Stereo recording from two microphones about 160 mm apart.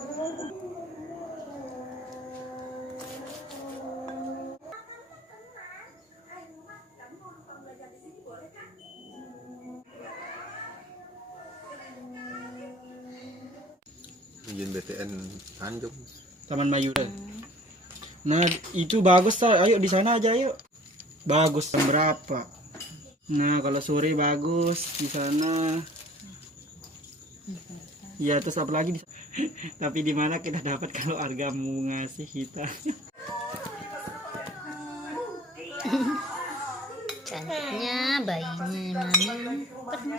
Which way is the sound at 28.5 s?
55° right (ahead or behind).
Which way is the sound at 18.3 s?
45° right (ahead or behind).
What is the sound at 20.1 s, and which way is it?
Speech, 45° right (ahead or behind).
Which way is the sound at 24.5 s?
45° right (ahead or behind).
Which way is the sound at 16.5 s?
45° right (ahead or behind).